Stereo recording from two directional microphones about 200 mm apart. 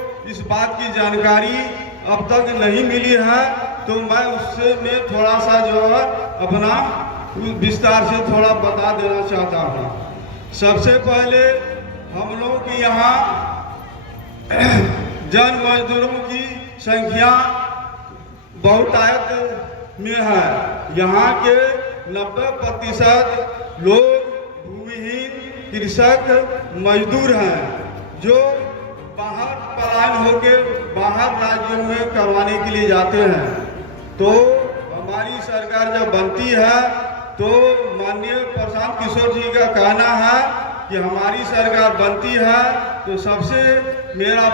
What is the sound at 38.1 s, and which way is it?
Speech, 60° right (ahead or behind).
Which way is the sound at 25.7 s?
60° right (ahead or behind).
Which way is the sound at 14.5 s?
60° right (ahead or behind).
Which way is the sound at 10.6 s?
60° right (ahead or behind).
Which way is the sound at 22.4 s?
60° right (ahead or behind).